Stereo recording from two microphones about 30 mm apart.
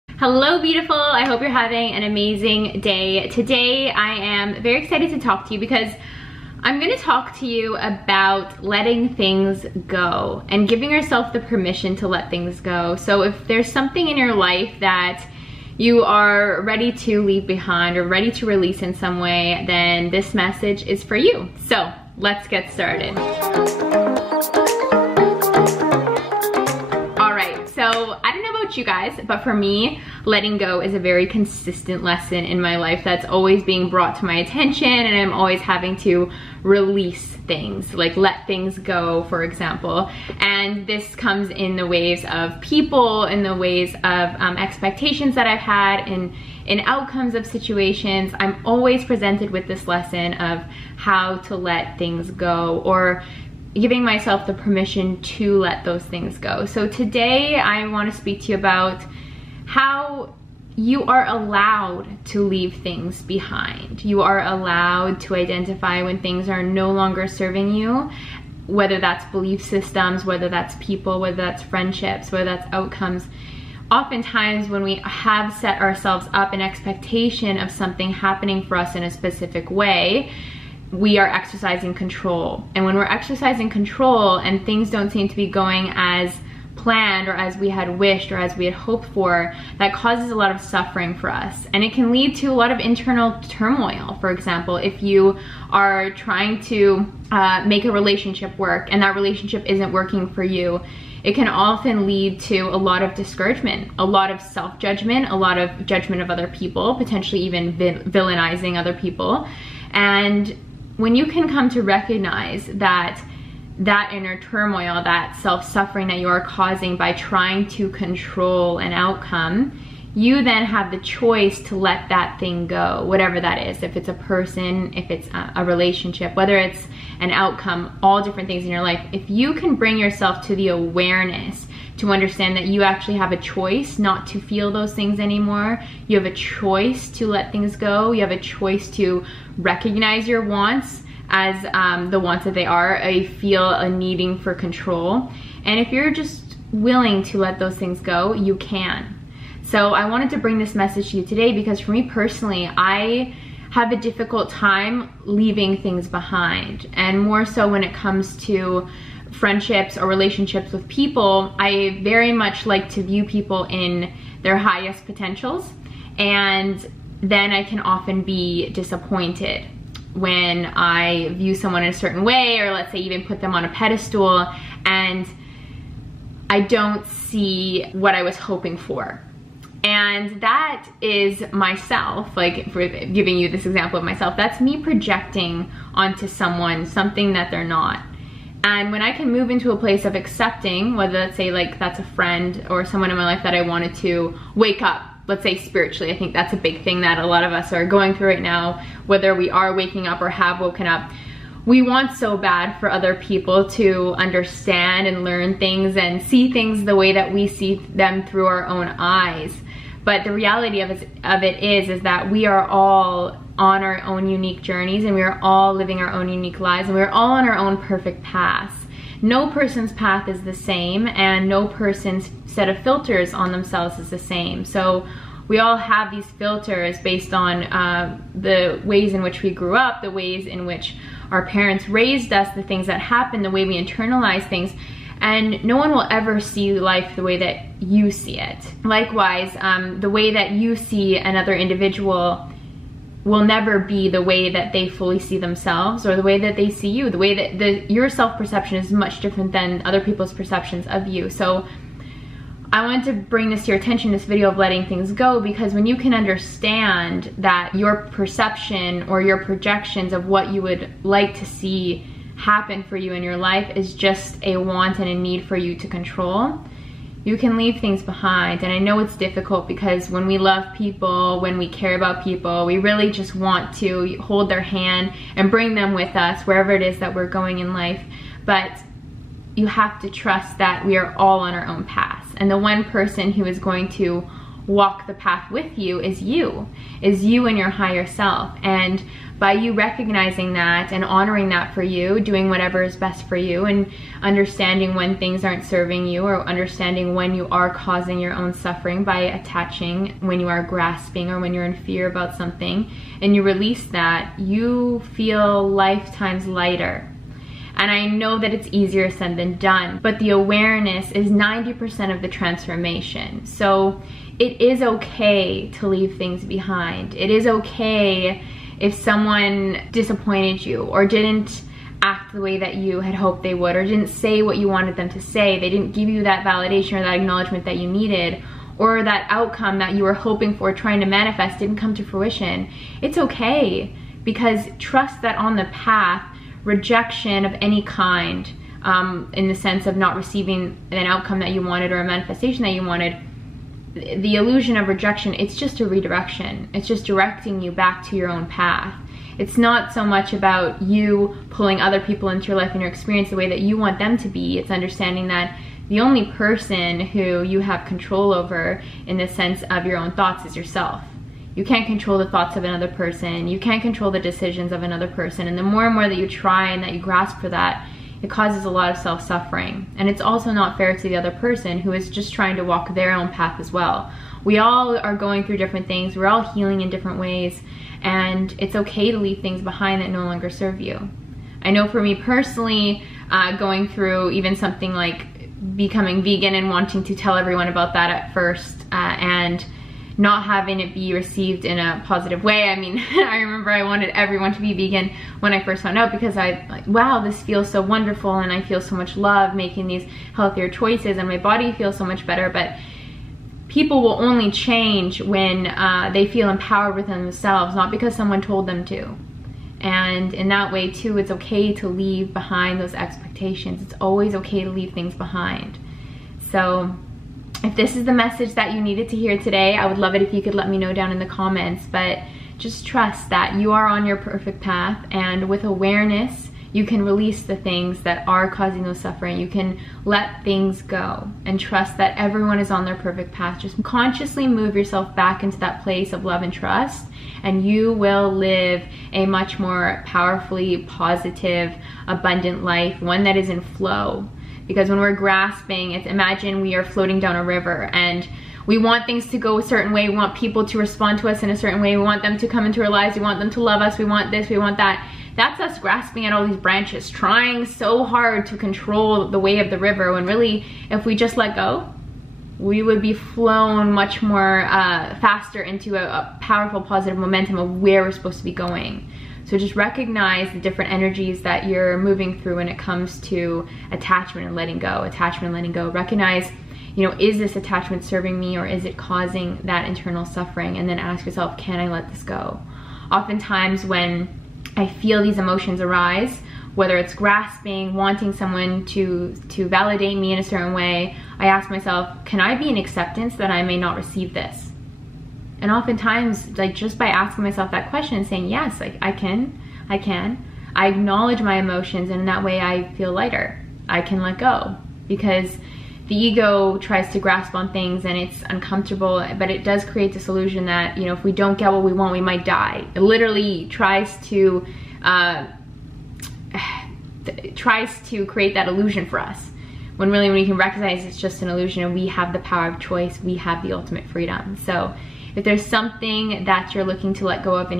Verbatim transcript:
Hello beautiful, I hope you're having an amazing day. Today I am very excited to talk to you because I'm gonna talk to you about letting things go and giving yourself the permission to let things go. So if there's something in your life that you are ready to leave behind or ready to release in some way, then this message is for you. So let's get started. So I don't know about you guys, but for me, letting go is a very consistent lesson in my life that's always being brought to my attention, and I'm always having to release things, like let things go, for example. And this comes in the ways of people, in the ways of um, expectations that I've had, in, in outcomes of situations. I'm always presented with this lesson of how to let things go, or giving myself the permission to let those things go. So today I want to speak to you about how you are allowed to leave things behind. You are allowed to identify when things are no longer serving you, whether that's belief systems, whether that's people, whether that's friendships, whether that's outcomes. Oftentimes when we have set ourselves up in expectation of something happening for us in a specific way, we are exercising control. And when we're exercising control and things don't seem to be going as planned or as we had wished or as we had hoped for, that causes a lot of suffering for us. And it can lead to a lot of internal turmoil. For example, if you are trying to uh, make a relationship work and that relationship isn't working for you, it can often lead to a lot of discouragement, a lot of self-judgment, a lot of judgment of other people, potentially even vi- villainizing other people. And when you can come to recognize that that inner turmoil, that self-suffering that you are causing by trying to control an outcome, you then have the choice to let that thing go, whatever that is. If it's a person, if it's a relationship, whether it's an outcome, all different things in your life. If you can bring yourself to the awareness to understand that you actually have a choice not to feel those things anymore, you have a choice to let things go, you have a choice to recognize your wants as um, the wants that they are, a feel a needing for control. And if you're just willing to let those things go, you can. So I wanted to bring this message to you today because for me personally, I have a difficult time leaving things behind. And more so when it comes to friendships or relationships with people, I very much like to view people in their highest potentials. And then I can often be disappointed when I view someone in a certain way, or let's say even put them on a pedestal, and I don't see what I was hoping for. And that is myself, like for giving you this example of myself, that's me projecting onto someone something that they're not. And when I can move into a place of accepting, whether let's say like that's a friend or someone in my life that I wanted to wake up, let's say spiritually, I think that's a big thing that a lot of us are going through right now, whether we are waking up or have woken up. We want so bad for other people to understand and learn things and see things the way that we see them through our own eyes. But the reality of it, of it is, is that we are all on our own unique journeys, and we are all living our own unique lives, and we're all on our own perfect paths. No person's path is the same, and no person's set of filters on themselves is the same. So we all have these filters based on uh, the ways in which we grew up, the ways in which our parents raised us, the things that happen, the way we internalize things. And no one will ever see life the way that you see it. Likewise, um, the way that you see another individual will never be the way that they fully see themselves, or the way that they see you. The way that the, your self-perception is much different than other people's perceptions of you. So I wanted to bring this to your attention, this video of letting things go, because when you can understand that your perception or your projections of what you would like to see happen for you in your life is just a want and a need for you to control, you can leave things behind. And I know it's difficult because when we love people, when we care about people, we really just want to hold their hand and bring them with us wherever it is that we're going in life. But you have to trust that we are all on our own paths. And the one person who is going to walk the path with you is you, is you and your higher self. And by you recognizing that and honoring that for you, doing whatever is best for you, and understanding when things aren't serving you, or understanding when you are causing your own suffering by attaching, when you are grasping, or when you're in fear about something, and you release that, you feel lifetimes lighter. And I know that it's easier said than done, but the awareness is ninety percent of the transformation. So it is okay to leave things behind. It is okay if someone disappointed you, or didn't act the way that you had hoped they would, or didn't say what you wanted them to say. They didn't give you that validation or that acknowledgement that you needed, or that outcome that you were hoping for, trying to manifest, didn't come to fruition. It's okay, because trust that on the path, rejection of any kind, um, in the sense of not receiving an outcome that you wanted or a manifestation that you wanted, the illusion of rejection, it's just a redirection. It's just directing you back to your own path. It's not so much about you pulling other people into your life and your experience the way that you want them to be. It's understanding that the only person who you have control over in the sense of your own thoughts is yourself. You can't control the thoughts of another person. You can't control the decisions of another person. And the more and more that you try and that you grasp for that, it causes a lot of self-suffering. And it's also not fair to the other person who is just trying to walk their own path as well. We all are going through different things. We're all healing in different ways. And it's okay to leave things behind that no longer serve you. I know for me personally, uh, going through even something like becoming vegan and wanting to tell everyone about that at first, uh, and not having it be received in a positive way. I mean, I remember I wanted everyone to be vegan when I first found out, because I, like, wow, this feels so wonderful and I feel so much love making these healthier choices and my body feels so much better. But people will only change when uh, they feel empowered within themselves, not because someone told them to. And in that way too, it's okay to leave behind those expectations. It's always okay to leave things behind. So if this is the message that you needed to hear today, I would love it if you could let me know down in the comments. But just trust that you are on your perfect path, and with awareness, you can release the things that are causing those suffering. You can let things go and trust that everyone is on their perfect path. Just consciously move yourself back into that place of love and trust, and you will live a much more powerfully positive, abundant life, one that is in flow. Because when we're grasping, it's, imagine we are floating down a river and we want things to go a certain way. We want people to respond to us in a certain way. We want them to come into our lives. We want them to love us. We want this, we want that. That's us grasping at all these branches, trying so hard to control the way of the river, when really, if we just let go, we would be flown much more uh, faster into a, a powerful, positive momentum of where we're supposed to be going. So just recognize the different energies that you're moving through when it comes to attachment and letting go, attachment and letting go. Recognize, you know, is this attachment serving me, or is it causing that internal suffering? And then ask yourself, can I let this go? Oftentimes when I feel these emotions arise, whether it's grasping, wanting someone to, to validate me in a certain way, I ask myself, can I be in acceptance that I may not receive this? And oftentimes, like, just by asking myself that question and saying, yes, like, I can, I can, I acknowledge my emotions, and in that way I feel lighter. I can let go, because the ego tries to grasp on things and it's uncomfortable, but it does create this illusion that, you know, if we don't get what we want, we might die. It literally tries to, uh, it tries to create that illusion for us. When really, when we can recognize it's just an illusion and we have the power of choice, we have the ultimate freedom. So if there's something that you're looking to let go of in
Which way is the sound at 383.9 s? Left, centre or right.
Centre.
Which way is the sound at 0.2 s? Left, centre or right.
Centre.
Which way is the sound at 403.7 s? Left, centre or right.
Centre.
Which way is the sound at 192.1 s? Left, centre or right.
Centre.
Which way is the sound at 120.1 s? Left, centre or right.
Centre.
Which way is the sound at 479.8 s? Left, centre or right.
Centre.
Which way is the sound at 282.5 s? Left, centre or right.
Centre.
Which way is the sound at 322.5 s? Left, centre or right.
Centre.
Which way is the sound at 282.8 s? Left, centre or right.
Centre.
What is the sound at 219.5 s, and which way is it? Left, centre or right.
A woman's voice, centre.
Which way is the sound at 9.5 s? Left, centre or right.
Centre.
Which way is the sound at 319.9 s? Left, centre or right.
Centre.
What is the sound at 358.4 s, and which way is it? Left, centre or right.
A woman's voice, centre.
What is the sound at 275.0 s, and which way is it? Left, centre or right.
A woman's voice, centre.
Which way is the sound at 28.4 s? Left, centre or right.
Centre.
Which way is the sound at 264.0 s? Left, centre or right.
Centre.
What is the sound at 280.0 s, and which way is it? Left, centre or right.
A woman's voice, right.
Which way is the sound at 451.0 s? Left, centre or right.
Centre.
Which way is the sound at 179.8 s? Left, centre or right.
Centre.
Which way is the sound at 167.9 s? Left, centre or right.
Centre.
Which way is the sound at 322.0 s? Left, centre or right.
Centre.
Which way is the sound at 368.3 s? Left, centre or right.
Centre.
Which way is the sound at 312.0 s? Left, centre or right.
Centre.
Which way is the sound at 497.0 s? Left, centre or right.
Centre.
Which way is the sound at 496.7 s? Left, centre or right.
Right.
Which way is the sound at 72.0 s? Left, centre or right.
Centre.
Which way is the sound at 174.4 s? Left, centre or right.
Centre.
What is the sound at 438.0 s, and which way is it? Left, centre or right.
A woman's voice, centre.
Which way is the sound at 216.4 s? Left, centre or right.
Centre.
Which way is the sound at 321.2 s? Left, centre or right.
Centre.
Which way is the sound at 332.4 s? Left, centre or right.
Centre.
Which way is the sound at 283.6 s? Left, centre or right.
Centre.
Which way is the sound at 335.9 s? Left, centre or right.
Centre.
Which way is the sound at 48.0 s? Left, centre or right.
Centre.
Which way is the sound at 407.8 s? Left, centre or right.
Centre.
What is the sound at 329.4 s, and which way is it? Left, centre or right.
A woman's voice, centre.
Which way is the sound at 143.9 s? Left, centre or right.
Centre.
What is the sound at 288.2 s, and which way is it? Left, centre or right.
A woman's voice, centre.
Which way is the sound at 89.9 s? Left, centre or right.
Centre.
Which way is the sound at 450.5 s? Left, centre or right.
Centre.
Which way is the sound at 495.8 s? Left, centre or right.
Centre.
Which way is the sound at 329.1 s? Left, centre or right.
Centre.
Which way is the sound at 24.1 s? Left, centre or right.
Centre.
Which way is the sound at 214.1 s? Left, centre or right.
Centre.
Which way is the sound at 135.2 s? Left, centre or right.
Centre.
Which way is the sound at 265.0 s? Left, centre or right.
Centre.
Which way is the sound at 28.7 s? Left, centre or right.
Centre.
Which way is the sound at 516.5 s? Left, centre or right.
Centre.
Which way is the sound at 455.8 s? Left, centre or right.
Centre.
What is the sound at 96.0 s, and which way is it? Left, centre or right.
A woman's voice, centre.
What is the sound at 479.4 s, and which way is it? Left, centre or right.
A woman's voice, centre.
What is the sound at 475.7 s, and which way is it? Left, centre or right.
A woman's voice, centre.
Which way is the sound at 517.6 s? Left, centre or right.
Centre.